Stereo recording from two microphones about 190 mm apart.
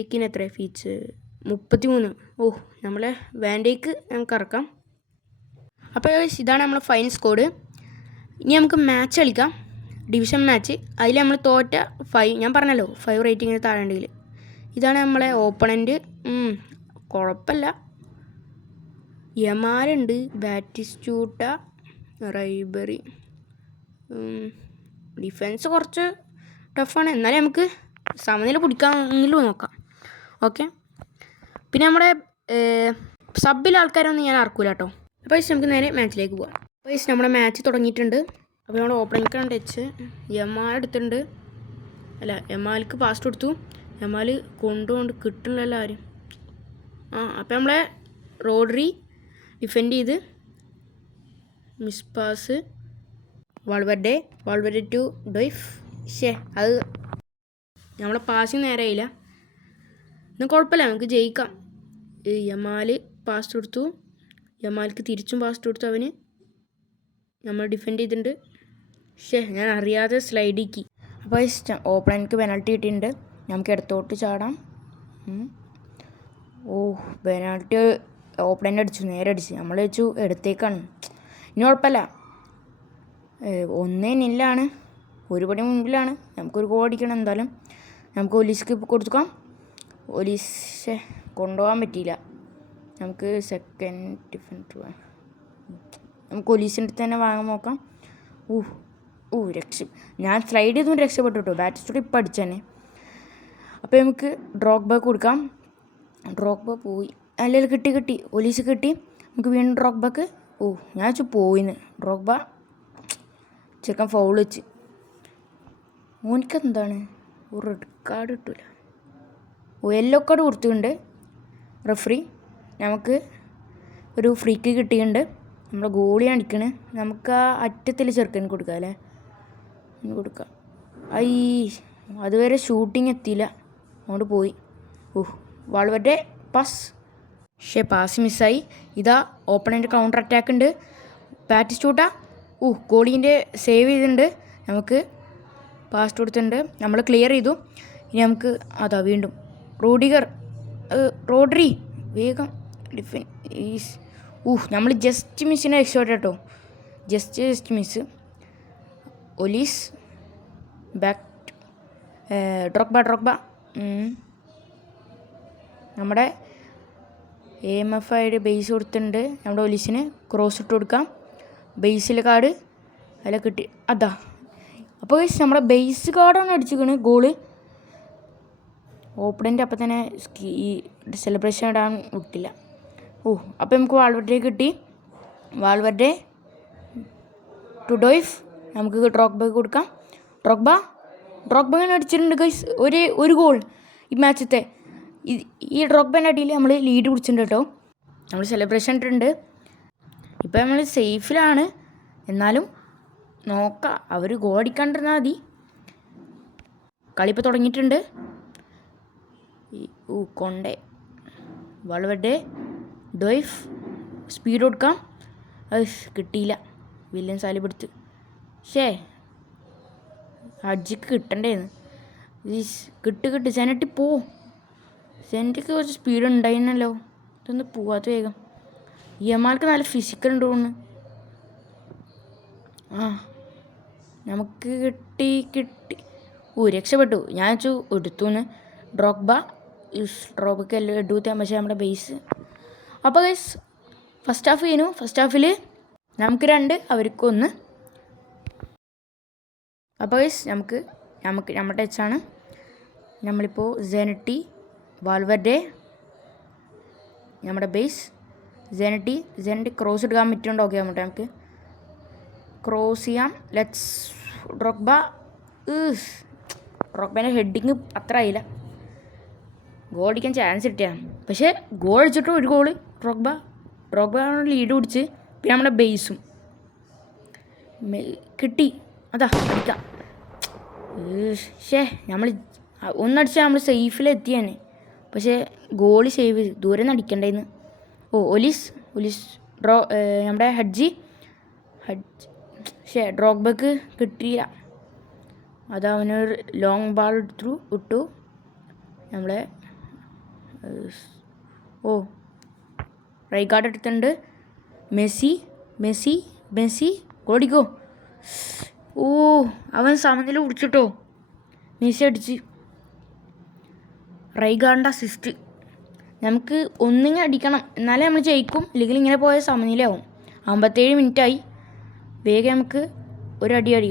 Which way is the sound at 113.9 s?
45° left (ahead or behind).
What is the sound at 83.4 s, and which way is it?
Speech, 45° left (ahead or behind).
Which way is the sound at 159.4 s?
55° left (ahead or behind).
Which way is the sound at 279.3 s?
Centre (ahead or behind).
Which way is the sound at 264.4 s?
45° left (ahead or behind).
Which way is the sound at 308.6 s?
55° left (ahead or behind).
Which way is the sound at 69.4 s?
35° left (ahead or behind).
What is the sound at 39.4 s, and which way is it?
Speech, 65° left (ahead or behind).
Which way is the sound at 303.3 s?
60° left (ahead or behind).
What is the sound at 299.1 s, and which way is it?
Speech, 55° left (ahead or behind).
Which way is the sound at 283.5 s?
25° left (ahead or behind).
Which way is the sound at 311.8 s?
25° left (ahead or behind).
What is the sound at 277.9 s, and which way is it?
A woman's voice, 25° left (ahead or behind).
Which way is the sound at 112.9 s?
30° left (ahead or behind).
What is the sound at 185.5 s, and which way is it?
A woman's voice, 50° left (ahead or behind).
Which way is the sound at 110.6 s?
35° left (ahead or behind).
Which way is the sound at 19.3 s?
55° left (ahead or behind).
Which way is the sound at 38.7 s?
55° left (ahead or behind).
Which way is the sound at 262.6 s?
50° left (ahead or behind).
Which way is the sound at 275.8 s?
30° left (ahead or behind).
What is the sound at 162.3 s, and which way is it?
Speech, 60° left (ahead or behind).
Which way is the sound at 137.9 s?
70° left (ahead or behind).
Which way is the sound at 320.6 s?
25° left (ahead or behind).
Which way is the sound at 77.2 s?
50° left (ahead or behind).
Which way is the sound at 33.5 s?
55° left (ahead or behind).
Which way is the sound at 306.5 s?
60° left (ahead or behind).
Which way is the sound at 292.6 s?
25° left (ahead or behind).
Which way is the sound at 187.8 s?
50° left (ahead or behind).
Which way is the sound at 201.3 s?
40° left (ahead or behind).